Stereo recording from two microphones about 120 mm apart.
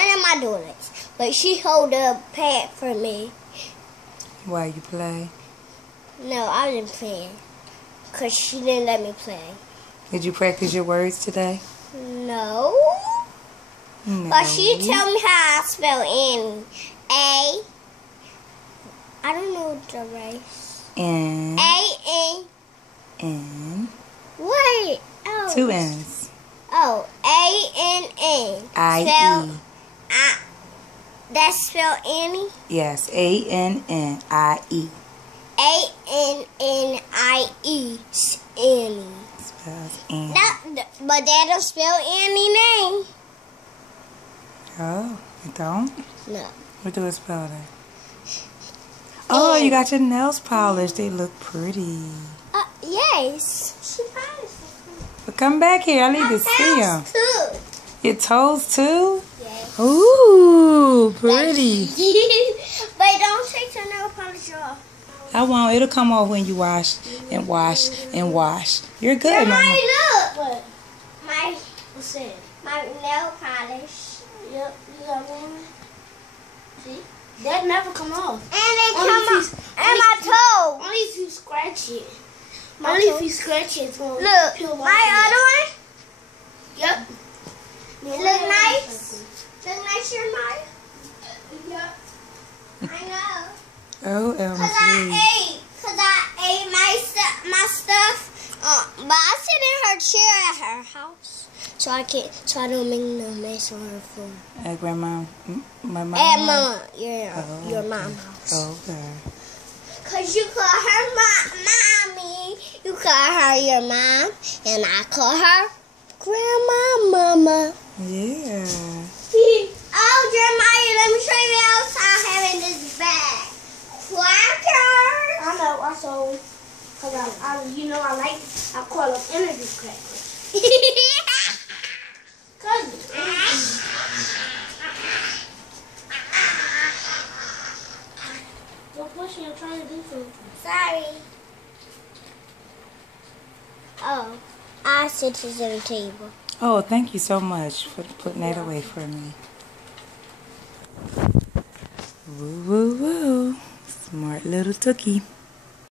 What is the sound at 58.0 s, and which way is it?
Speech, 70° right (ahead or behind).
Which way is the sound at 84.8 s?
20° right (ahead or behind).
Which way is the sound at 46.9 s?
90° right.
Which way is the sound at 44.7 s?
45° right (ahead or behind).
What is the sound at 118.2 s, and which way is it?
Speech, 90° right.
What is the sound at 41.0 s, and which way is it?
A child's voice, 50° right (ahead or behind).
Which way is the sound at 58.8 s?
60° right (ahead or behind).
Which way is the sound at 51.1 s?
55° right (ahead or behind).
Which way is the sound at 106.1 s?
35° right (ahead or behind).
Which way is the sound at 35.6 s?
10° right (ahead or behind).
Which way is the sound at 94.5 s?
25° right (ahead or behind).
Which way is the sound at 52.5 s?
30° right (ahead or behind).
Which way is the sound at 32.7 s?
90° right.